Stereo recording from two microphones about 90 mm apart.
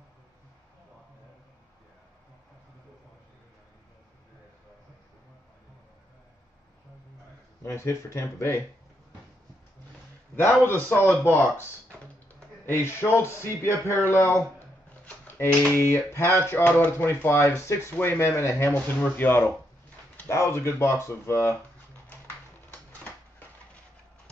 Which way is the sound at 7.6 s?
30° left (ahead or behind).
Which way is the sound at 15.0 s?
25° left (ahead or behind).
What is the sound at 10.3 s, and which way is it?
Speech, 25° left (ahead or behind).